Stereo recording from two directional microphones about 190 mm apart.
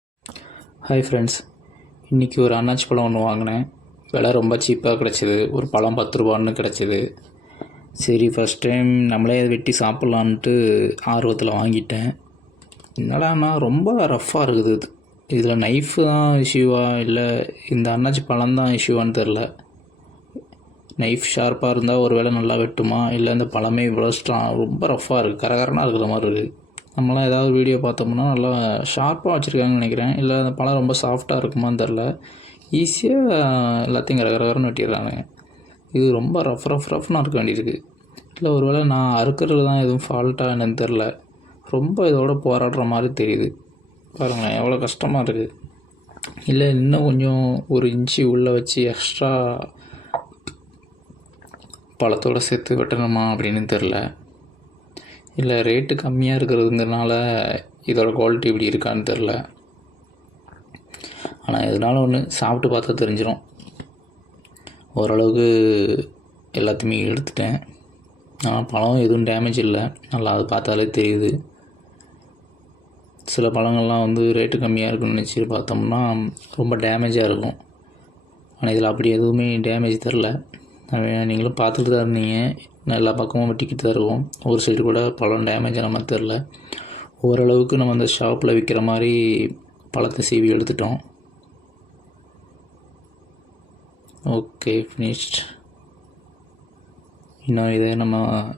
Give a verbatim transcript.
Hi friends, இன்றைக்கி ஒரு அன்னாச்சி பழம் ஒன்று வாங்கினேன். விலை ரொம்ப சீப்பாக கிடச்சிது. ஒரு பழம் பத்து ரூபான்னு கிடச்சிது. சரி, ஃபஸ்ட் டைம் நம்மளே வெட்டி சாப்பிட்லான்ட்டு ஆர்வத்தில் வாங்கிட்டேன். என்னடாண்ணா ரொம்ப ரஃப்பாக இருக்குது. இதில் நைஃபு தான் இஷ்யூவா இல்லை இந்த அன்னாச்சி பழம் தான் இஷ்யூவான்னு தெரில. நைஃப் ஷார்ப்பாக இருந்தால் ஒரு வேளை நல்லா வெட்டுமா, இல்லை இந்த பழமே இவ்வளோ ஸ்ட்ராங் ரொம்ப ரஃப்பாக இருக்குது, கரகரனாக இருக்கிற மாதிரி இருக்குது. நம்மளாம் ஏதாவது வீடியோ பார்த்தோம்னா நல்லா ஷார்ப்பாக வச்சுருக்காங்கன்னு நினைக்கிறேன். இல்லை அந்த பழம் ரொம்ப சாஃப்டாக இருக்குமான்னு தெரில. ஈஸியாக எல்லாத்தையும் கரகரகரன்னு வெட்டிடுறாங்க. இது ரொம்ப ரஃப் ரஃப் ரஃப்னு இருக்க வேண்டியிருக்கு. இல்லை ஒரு வேளை நான் அறுக்கிறது தான் எதுவும் ஃபால்ட்டாக என்னன்னு தெரில. ரொம்ப இதோட போராடுற மாதிரி தெரியுது. பாருங்கள் எவ்வளோ கஷ்டமாக இருக்குது. இல்லை இன்னும் கொஞ்சம் ஒரு இன்ச்சு உள்ளே வச்சு எக்ஸ்ட்ரா பழத்தோடு சேர்த்து வெட்டணுமா அப்படின்னு தெரில. இல்லை ரேட்டு கம்மியாக இருக்கிறதுங்கிறனால இதோட குவாலிட்டி இப்படி இருக்கான்னு தெரில. ஆனால் எதனால ஒன்று சாப்பிட்டு பார்த்தா தெரிஞ்சிடும். ஓரளவுக்கு எல்லாத்தையுமே எடுத்துட்டேன். ஆனால் பழம் எதுவும் டேமேஜ் இல்லை, நல்லா அது பார்த்தாலே தெரியுது. சில பழங்கள்லாம் வந்து ரேட்டு கம்மியாக இருக்குன்னு நினச்சி பார்த்தோம்னா ரொம்ப டேமேஜாக இருக்கும். ஆனால் இதில் அப்படி எதுவுமே டேமேஜ் தெரில. நீங்களும் பார்த்துட்டு தான் இருந்தீங்க. எல்லா பக்கமும் வெட்டிக்கிட்டு தான் இருக்கும். ஒரு சைடு கூட பழம் டேமேஜ் ஆன மாதிரி தெரில. ஓரளவுக்கு நம்ம அந்த ஷாப்பில் விற்கிற மாதிரி பழத்தை சீவி எடுத்துட்டோம். Okay, finished. இன்னும் இதை நம்ம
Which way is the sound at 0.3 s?
30° left (ahead or behind).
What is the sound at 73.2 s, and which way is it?
Speech, 30° left (ahead or behind).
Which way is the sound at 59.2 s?
30° left (ahead or behind).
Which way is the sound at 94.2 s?
30° left (ahead or behind).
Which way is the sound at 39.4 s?
35° left (ahead or behind).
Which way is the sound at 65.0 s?
30° left (ahead or behind).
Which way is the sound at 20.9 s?
30° left (ahead or behind).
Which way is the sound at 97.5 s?
35° left (ahead or behind).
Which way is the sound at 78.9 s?
30° left (ahead or behind).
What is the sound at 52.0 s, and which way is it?
Speech, 35° left (ahead or behind).